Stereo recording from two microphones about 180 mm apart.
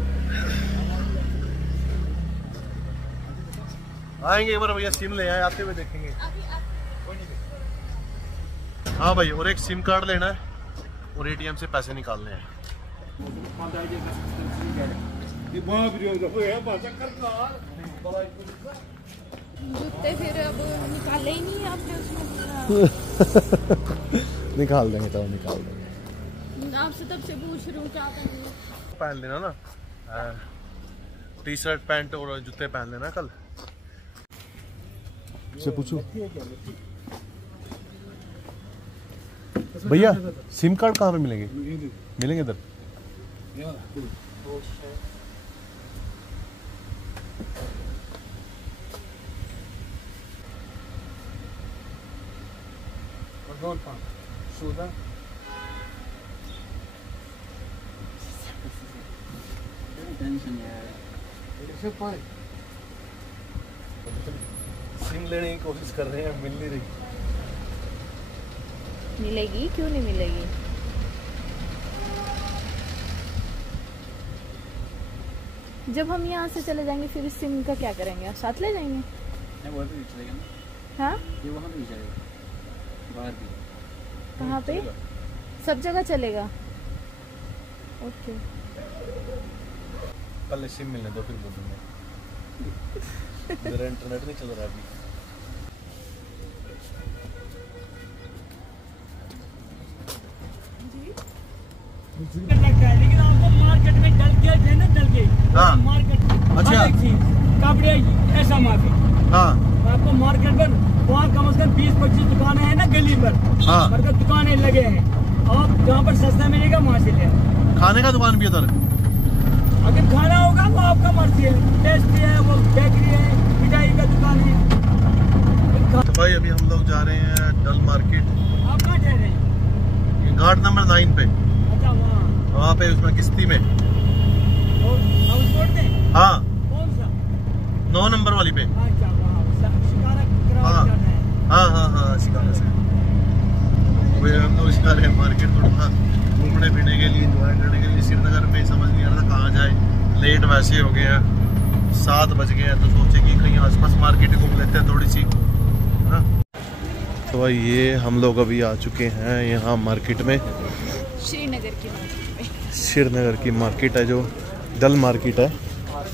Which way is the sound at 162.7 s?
20° left (ahead or behind).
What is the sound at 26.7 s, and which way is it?
A woman's voice, 90° left.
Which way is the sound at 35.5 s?
25° left (ahead or behind).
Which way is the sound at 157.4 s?
5° left (ahead or behind).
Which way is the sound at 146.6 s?
5° left (ahead or behind).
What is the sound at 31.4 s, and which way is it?
Speech, 10° left (ahead or behind).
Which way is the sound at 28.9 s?
10° left (ahead or behind).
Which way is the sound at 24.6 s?
20° left (ahead or behind).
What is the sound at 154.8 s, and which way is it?
Speech, 20° left (ahead or behind).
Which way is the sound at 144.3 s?
Centre (ahead or behind).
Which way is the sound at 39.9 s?
10° right (ahead or behind).